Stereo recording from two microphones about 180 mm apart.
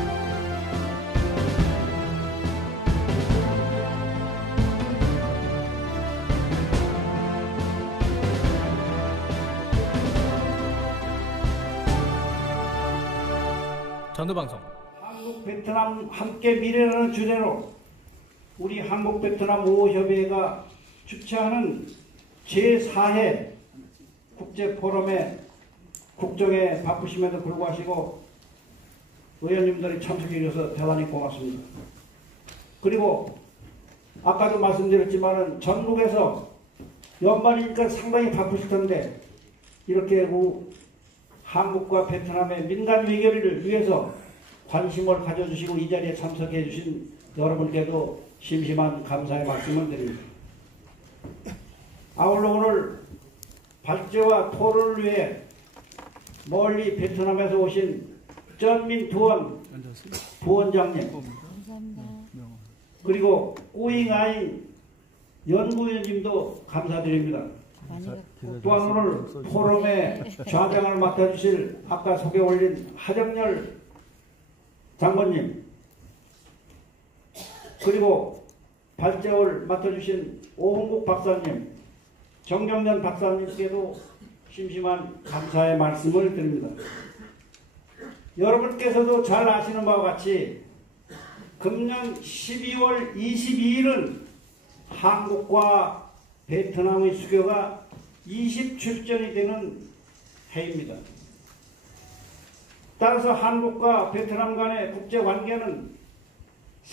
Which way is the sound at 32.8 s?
45° left (ahead or behind).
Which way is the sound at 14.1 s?
Centre (ahead or behind).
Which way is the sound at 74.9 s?
45° left (ahead or behind).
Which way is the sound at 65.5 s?
45° left (ahead or behind).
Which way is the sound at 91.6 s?
45° left (ahead or behind).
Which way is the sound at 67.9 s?
35° left (ahead or behind).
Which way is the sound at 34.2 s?
45° left (ahead or behind).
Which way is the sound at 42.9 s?
45° left (ahead or behind).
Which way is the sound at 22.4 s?
45° left (ahead or behind).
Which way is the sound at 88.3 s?
45° left (ahead or behind).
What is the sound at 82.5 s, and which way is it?
A man's voice, 45° left (ahead or behind).